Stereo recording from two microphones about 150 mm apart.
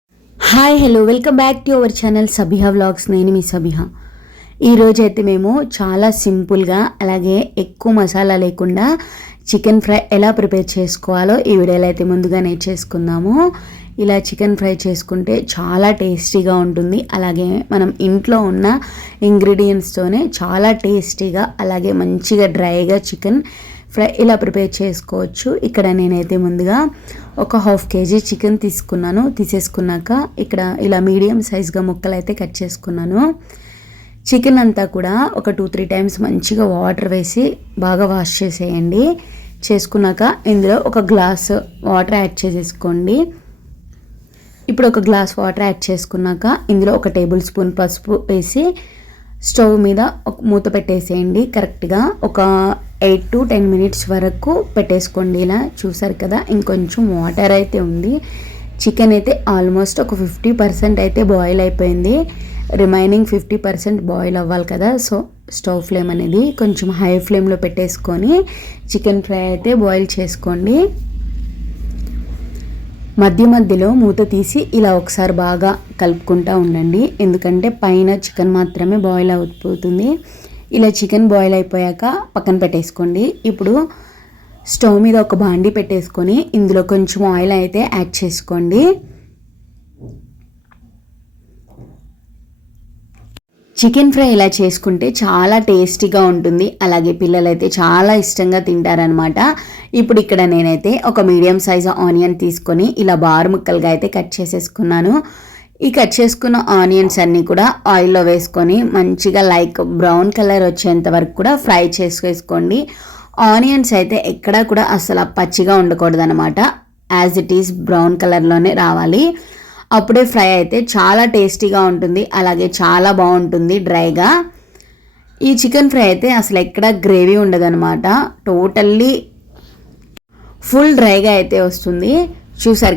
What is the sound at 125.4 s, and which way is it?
Speech, 25° left (ahead or behind).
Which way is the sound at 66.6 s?
25° left (ahead or behind).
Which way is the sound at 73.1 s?
20° left (ahead or behind).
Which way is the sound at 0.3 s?
40° left (ahead or behind).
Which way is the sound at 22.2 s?
25° left (ahead or behind).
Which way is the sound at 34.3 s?
25° left (ahead or behind).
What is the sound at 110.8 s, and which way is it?
Speech, 25° left (ahead or behind).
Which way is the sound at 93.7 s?
30° left (ahead or behind).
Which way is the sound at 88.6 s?
25° left (ahead or behind).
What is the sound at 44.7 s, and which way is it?
A woman's voice, 25° left (ahead or behind).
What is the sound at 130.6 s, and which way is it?
Speech, 25° left (ahead or behind).